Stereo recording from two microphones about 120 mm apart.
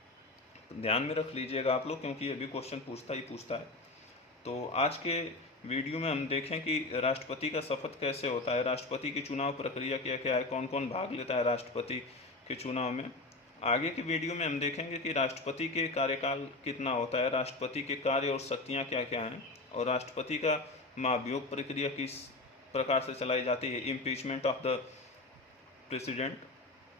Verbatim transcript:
तो ध्यान में रख लीजिएगा आप लोग, क्योंकि ये भी क्वेश्चन पूछता ही पूछता है। तो आज के वीडियो में हम देखें कि राष्ट्रपति का शपथ कैसे होता है, राष्ट्रपति की चुनाव प्रक्रिया क्या क्या है, कौन कौन भाग लेता है राष्ट्रपति के चुनाव में। आगे की वीडियो में हम देखेंगे कि राष्ट्रपति के कार्यकाल कितना होता है, राष्ट्रपति के कार्य और शक्तियाँ क्या क्या हैं, और राष्ट्रपति का महाभियोग प्रक्रिया किस प्रकार से चलाई जाती है, इम्पीचमेंट ऑफ द प्रेसिडेंट,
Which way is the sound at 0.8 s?
55° left (ahead or behind).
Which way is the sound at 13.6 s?
60° left (ahead or behind).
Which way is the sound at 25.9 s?
60° left (ahead or behind).